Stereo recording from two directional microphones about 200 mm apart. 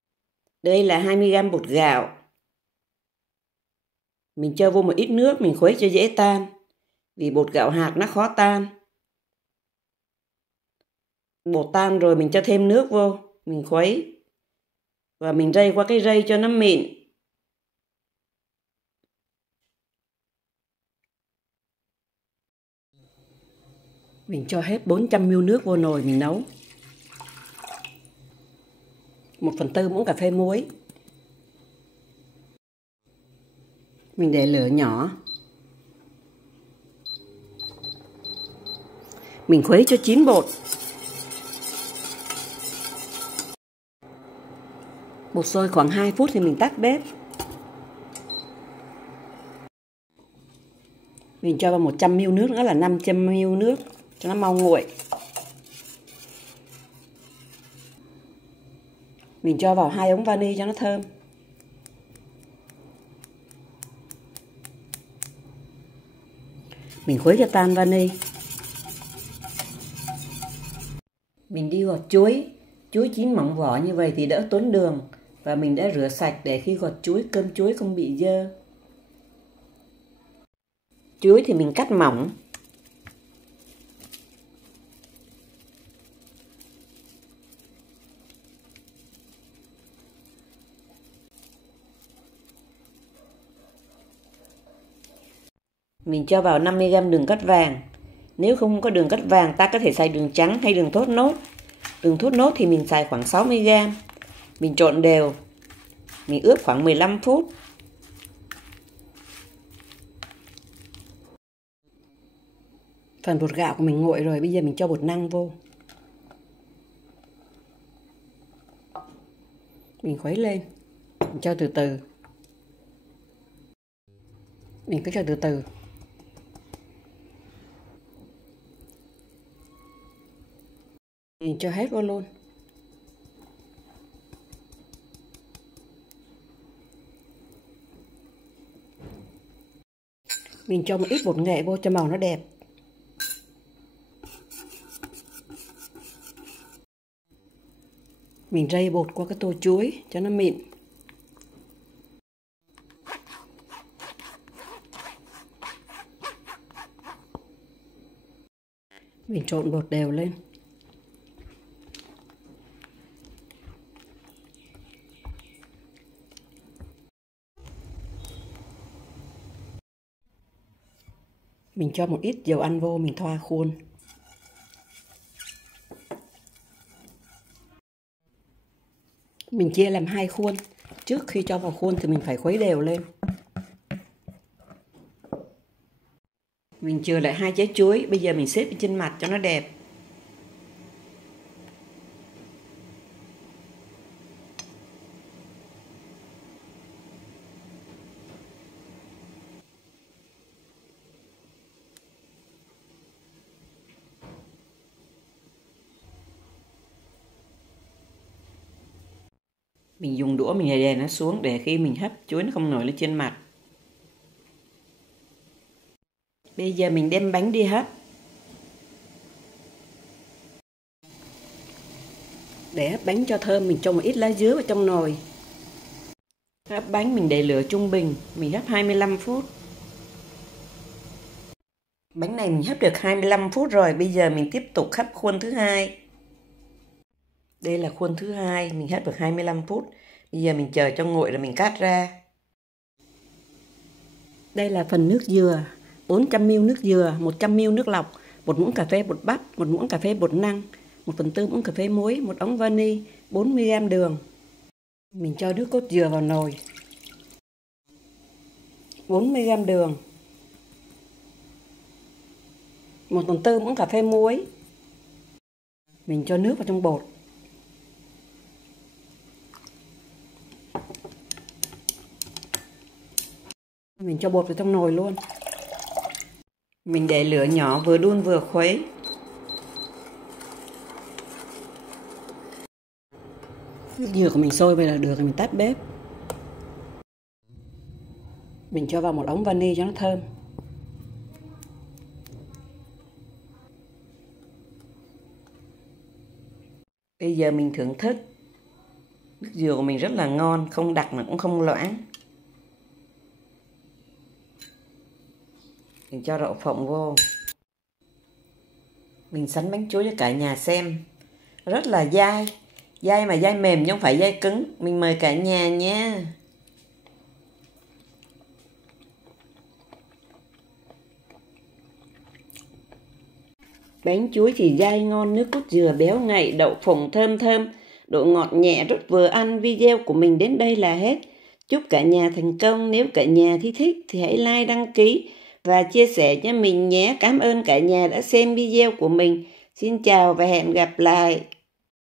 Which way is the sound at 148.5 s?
Centre (ahead or behind).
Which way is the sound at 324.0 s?
25° right (ahead or behind).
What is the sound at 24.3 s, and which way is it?
Speech, centre (ahead or behind).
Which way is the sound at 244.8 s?
20° right (ahead or behind).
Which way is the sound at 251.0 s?
Centre (ahead or behind).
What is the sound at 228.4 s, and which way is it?
Speech, 5° right (ahead or behind).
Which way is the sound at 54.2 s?
Centre (ahead or behind).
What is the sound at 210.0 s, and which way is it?
Speech, 5° right (ahead or behind).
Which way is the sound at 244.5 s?
Centre (ahead or behind).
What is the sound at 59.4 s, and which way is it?
A woman's voice, 5° left (ahead or behind).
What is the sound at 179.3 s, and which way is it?
Speech, centre (ahead or behind).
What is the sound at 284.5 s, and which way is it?
Speech, 35° right (ahead or behind).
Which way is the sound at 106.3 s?
15° right (ahead or behind).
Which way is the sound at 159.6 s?
5° left (ahead or behind).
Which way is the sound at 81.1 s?
5° right (ahead or behind).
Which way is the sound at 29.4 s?
Centre (ahead or behind).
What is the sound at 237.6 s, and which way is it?
Speech, 5° right (ahead or behind).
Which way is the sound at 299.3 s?
10° right (ahead or behind).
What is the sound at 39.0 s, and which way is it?
Speech, 20° right (ahead or behind).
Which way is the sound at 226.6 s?
10° right (ahead or behind).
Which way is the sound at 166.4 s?
20° left (ahead or behind).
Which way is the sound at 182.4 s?
Centre (ahead or behind).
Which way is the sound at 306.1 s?
10° right (ahead or behind).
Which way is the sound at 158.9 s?
5° left (ahead or behind).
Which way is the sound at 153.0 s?
15° left (ahead or behind).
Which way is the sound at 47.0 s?
5° left (ahead or behind).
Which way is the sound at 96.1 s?
10° right (ahead or behind).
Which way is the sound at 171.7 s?
Centre (ahead or behind).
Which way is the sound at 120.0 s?
Centre (ahead or behind).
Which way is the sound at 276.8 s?
10° right (ahead or behind).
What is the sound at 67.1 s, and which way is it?
Speech, 5° left (ahead or behind).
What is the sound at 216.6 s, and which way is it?
A woman's voice, 5° right (ahead or behind).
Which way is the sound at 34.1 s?
15° right (ahead or behind).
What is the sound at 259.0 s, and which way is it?
A woman's voice, 10° left (ahead or behind).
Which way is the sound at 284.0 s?
20° right (ahead or behind).